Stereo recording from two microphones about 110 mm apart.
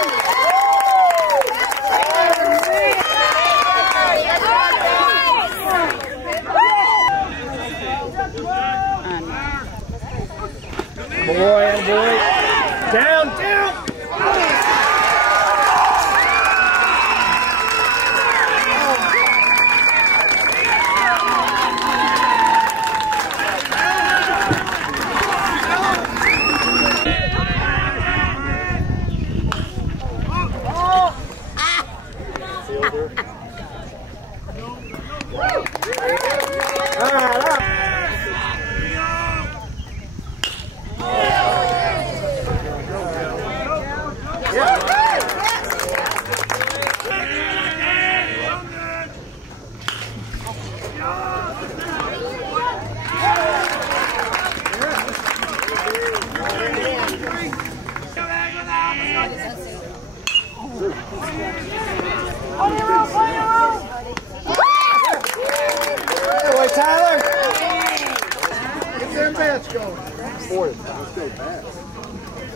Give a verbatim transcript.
Boy, boy. Down, down. Tyler! Get them bats going. Boy, let's go back.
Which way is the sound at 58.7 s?
40° right (ahead or behind).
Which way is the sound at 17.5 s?
30° right (ahead or behind).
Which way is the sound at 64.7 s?
30° right (ahead or behind).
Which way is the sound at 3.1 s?
30° left (ahead or behind).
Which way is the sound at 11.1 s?
25° left (ahead or behind).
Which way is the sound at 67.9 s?
30° right (ahead or behind).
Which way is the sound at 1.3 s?
30° left (ahead or behind).